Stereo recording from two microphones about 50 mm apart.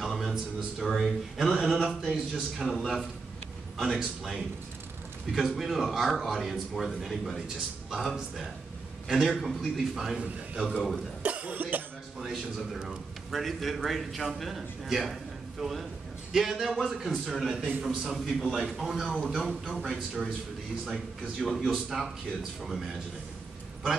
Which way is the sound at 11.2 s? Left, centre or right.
Right.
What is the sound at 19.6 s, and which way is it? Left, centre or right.
A man's voice, centre.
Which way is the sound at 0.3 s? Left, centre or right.
Centre.